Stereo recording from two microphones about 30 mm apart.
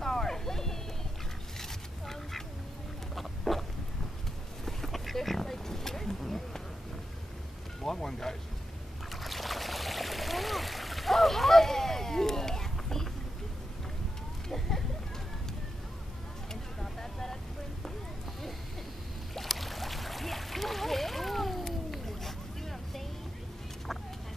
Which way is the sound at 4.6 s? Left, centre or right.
Centre.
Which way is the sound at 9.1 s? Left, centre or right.
Centre.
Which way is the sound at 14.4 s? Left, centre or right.
Centre.